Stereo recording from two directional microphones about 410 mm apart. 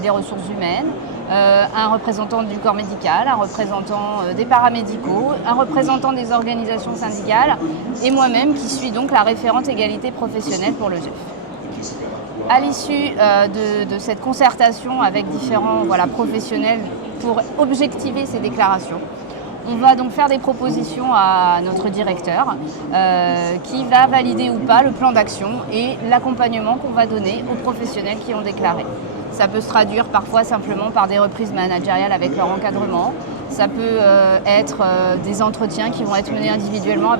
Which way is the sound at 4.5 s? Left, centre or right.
Right.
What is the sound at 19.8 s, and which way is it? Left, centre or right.
Speech, right.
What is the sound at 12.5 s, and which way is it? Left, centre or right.
Speech, right.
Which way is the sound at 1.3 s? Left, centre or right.
Right.